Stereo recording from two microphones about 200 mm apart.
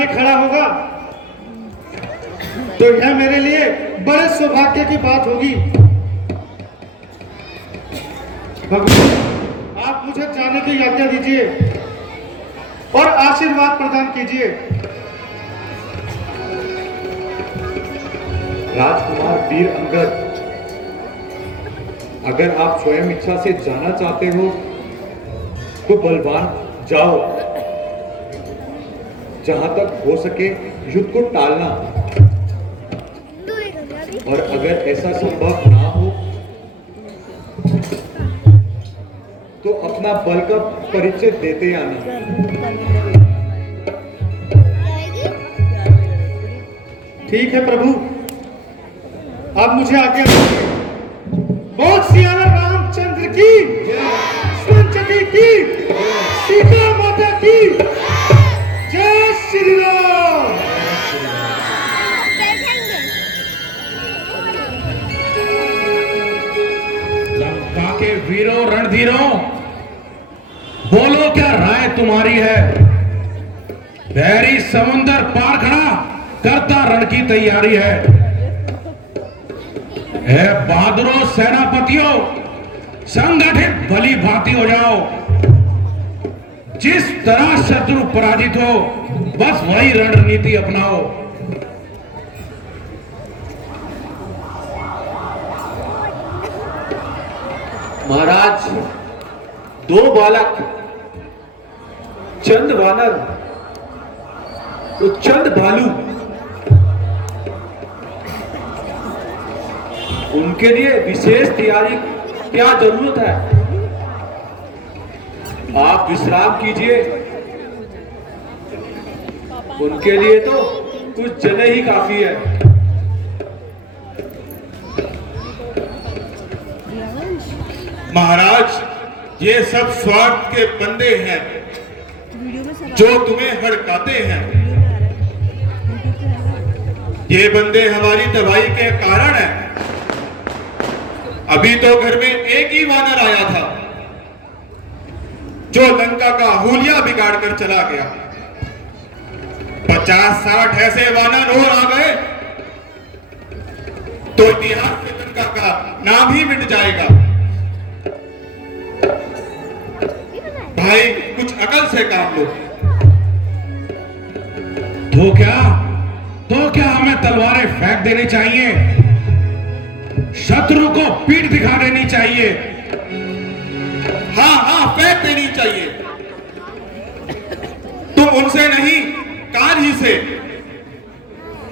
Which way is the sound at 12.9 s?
45° right (ahead or behind).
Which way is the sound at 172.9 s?
50° right (ahead or behind).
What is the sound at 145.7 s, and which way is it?
A man's voice, 50° right (ahead or behind).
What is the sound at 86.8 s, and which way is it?
A man's voice, 50° right (ahead or behind).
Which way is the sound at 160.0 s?
50° right (ahead or behind).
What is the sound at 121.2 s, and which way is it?
A man's voice, 50° right (ahead or behind).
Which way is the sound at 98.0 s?
55° right (ahead or behind).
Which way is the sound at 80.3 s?
50° right (ahead or behind).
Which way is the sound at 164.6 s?
50° right (ahead or behind).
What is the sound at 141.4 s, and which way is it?
A man's voice, 50° right (ahead or behind).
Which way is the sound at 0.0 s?
55° right (ahead or behind).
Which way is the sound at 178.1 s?
50° right (ahead or behind).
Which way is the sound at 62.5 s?
50° right (ahead or behind).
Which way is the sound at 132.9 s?
50° right (ahead or behind).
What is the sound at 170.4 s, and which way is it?
A man's voice, 50° right (ahead or behind).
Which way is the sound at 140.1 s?
55° left (ahead or behind).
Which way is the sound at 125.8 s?
50° right (ahead or behind).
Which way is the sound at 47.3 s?
50° right (ahead or behind).